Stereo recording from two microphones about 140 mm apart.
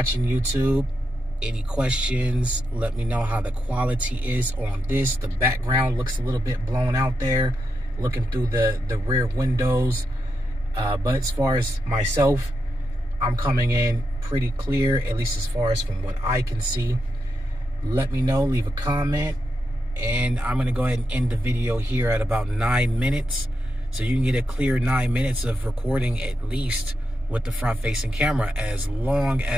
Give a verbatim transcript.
Watching YouTube, any questions, let me know how the quality is on this. The background looks a little bit blown out there, looking through the the rear windows, uh, but as far as myself, I'm coming in pretty clear, at least as far as from what I can see. Let me know, leave a comment, and I'm gonna go ahead and end the video here at about nine minutes, so you can get a clear nine minutes of recording at least with the front facing camera, as long as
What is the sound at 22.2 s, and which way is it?
Speech, centre (ahead or behind).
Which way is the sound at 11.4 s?
20° right (ahead or behind).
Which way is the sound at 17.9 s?
20° right (ahead or behind).